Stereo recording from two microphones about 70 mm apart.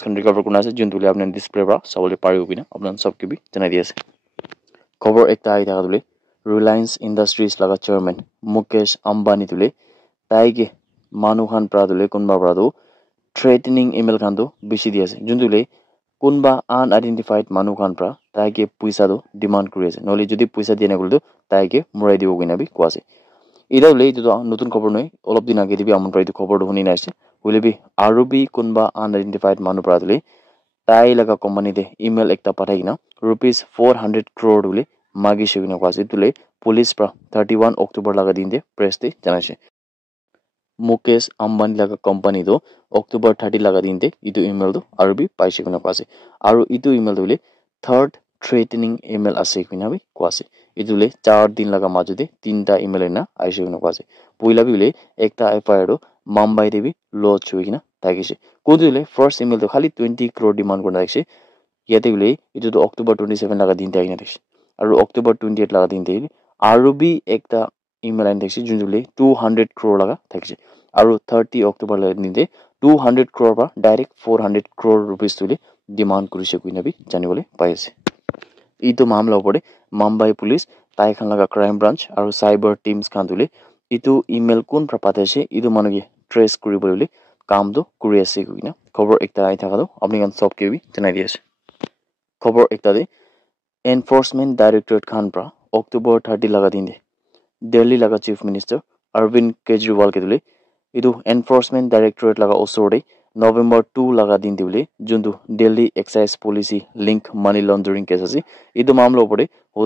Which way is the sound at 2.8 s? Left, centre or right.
Left.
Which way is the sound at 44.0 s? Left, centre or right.
Left.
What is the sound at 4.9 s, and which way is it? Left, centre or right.
Speech, left.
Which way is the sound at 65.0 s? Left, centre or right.
Left.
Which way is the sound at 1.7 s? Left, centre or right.
Centre.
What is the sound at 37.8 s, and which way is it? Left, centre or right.
Speech, left.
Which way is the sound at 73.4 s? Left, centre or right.
Left.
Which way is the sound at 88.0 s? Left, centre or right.
Left.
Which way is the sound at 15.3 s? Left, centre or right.
Left.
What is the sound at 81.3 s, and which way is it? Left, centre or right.
Speech, left.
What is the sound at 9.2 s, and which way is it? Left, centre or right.
Speech, left.